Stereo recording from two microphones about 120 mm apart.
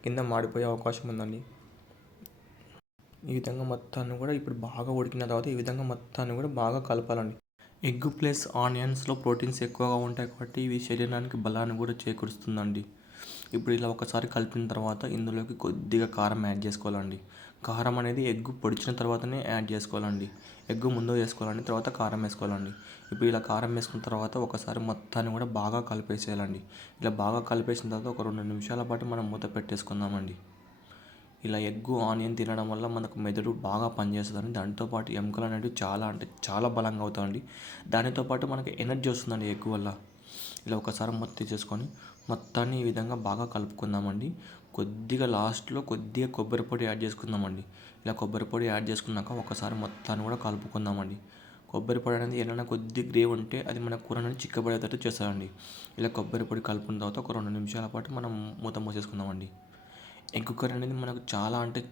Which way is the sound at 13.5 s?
20° left (ahead or behind).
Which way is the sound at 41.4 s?
25° left (ahead or behind).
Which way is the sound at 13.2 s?
10° left (ahead or behind).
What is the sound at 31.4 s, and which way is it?
Speech, 25° left (ahead or behind).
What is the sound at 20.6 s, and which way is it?
Speech, 20° left (ahead or behind).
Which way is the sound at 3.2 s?
30° left (ahead or behind).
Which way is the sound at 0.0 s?
20° left (ahead or behind).